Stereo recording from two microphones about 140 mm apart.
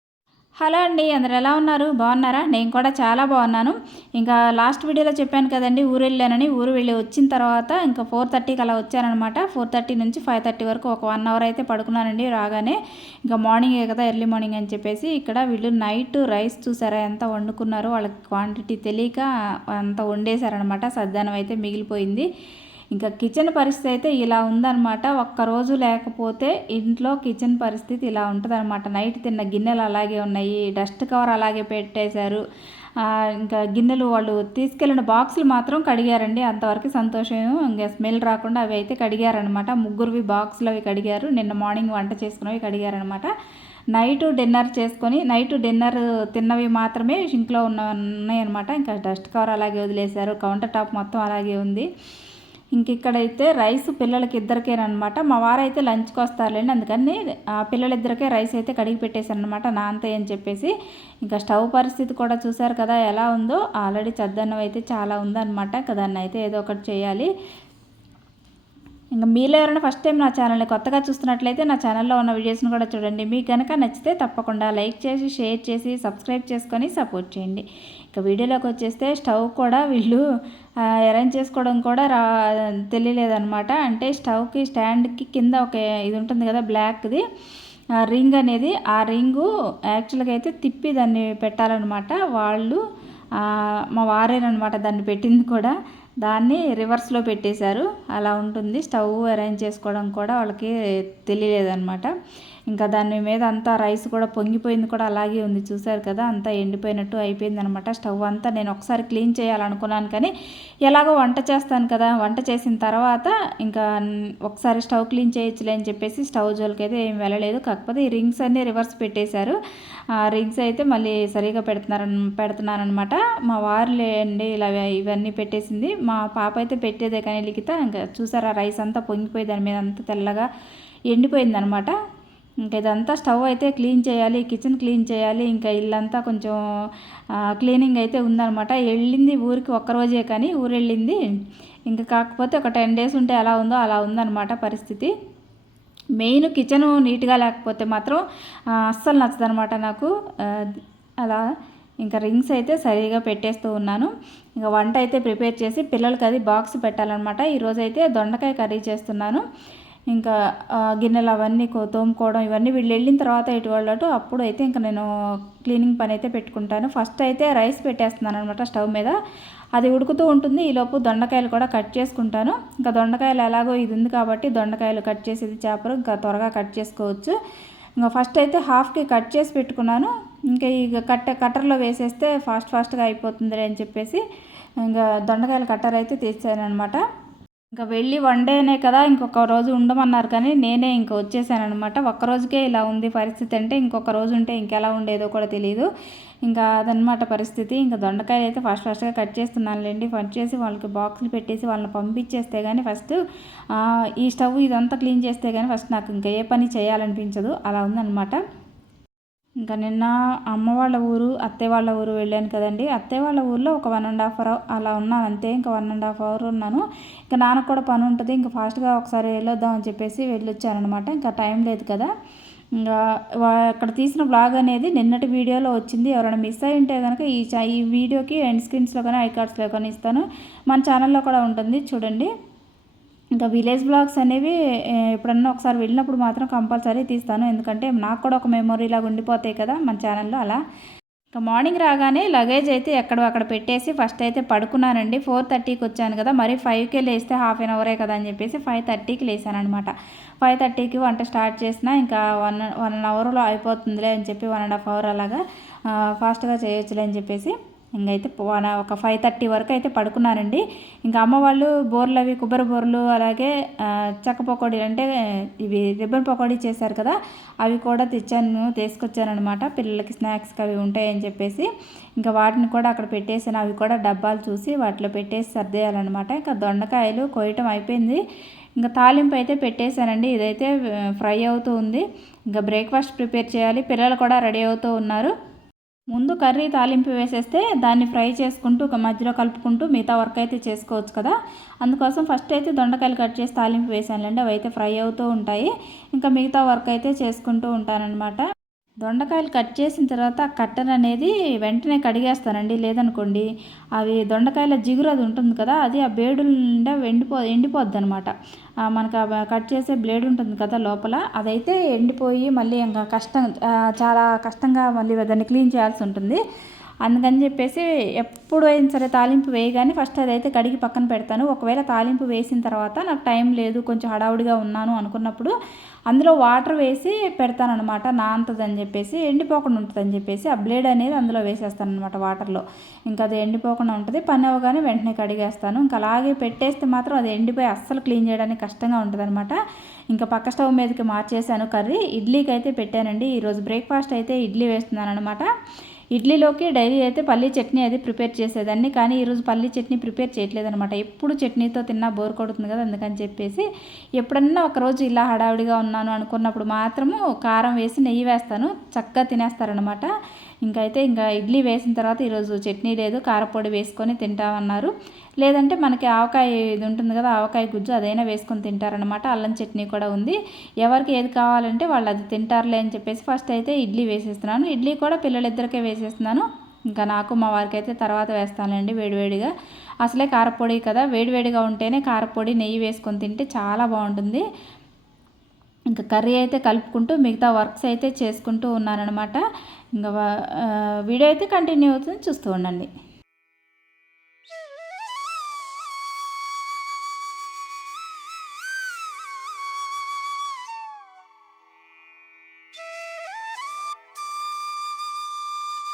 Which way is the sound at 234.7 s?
15° right (ahead or behind).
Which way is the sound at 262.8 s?
15° right (ahead or behind).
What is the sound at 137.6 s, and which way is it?
Speech, 40° left (ahead or behind).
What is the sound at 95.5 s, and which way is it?
Speech, 5° right (ahead or behind).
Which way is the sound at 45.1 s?
10° right (ahead or behind).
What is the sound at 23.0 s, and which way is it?
A woman's voice, 15° right (ahead or behind).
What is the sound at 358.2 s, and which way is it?
A woman's voice, 5° right (ahead or behind).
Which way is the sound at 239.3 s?
15° right (ahead or behind).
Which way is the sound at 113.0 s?
5° right (ahead or behind).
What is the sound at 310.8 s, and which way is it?
A woman's voice, 5° right (ahead or behind).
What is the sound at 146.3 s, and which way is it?
Speech, 5° right (ahead or behind).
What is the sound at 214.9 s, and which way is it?
A woman's voice, 20° right (ahead or behind).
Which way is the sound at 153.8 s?
5° right (ahead or behind).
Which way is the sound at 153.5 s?
15° left (ahead or behind).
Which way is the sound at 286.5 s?
10° right (ahead or behind).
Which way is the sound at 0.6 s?
Centre (ahead or behind).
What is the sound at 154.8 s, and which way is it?
Speech, 15° right (ahead or behind).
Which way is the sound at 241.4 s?
Centre (ahead or behind).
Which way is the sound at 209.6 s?
5° right (ahead or behind).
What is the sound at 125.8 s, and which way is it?
A woman's voice, 5° right (ahead or behind).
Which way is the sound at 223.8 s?
15° right (ahead or behind).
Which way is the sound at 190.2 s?
45° left (ahead or behind).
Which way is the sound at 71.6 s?
5° right (ahead or behind).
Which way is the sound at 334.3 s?
20° right (ahead or behind).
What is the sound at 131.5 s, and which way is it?
A woman's voice, 10° right (ahead or behind).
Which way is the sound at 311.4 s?
20° right (ahead or behind).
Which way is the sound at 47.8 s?
5° right (ahead or behind).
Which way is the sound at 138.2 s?
5° right (ahead or behind).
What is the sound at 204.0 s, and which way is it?
A woman's voice, 15° right (ahead or behind).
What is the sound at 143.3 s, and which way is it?
Speech, 10° right (ahead or behind).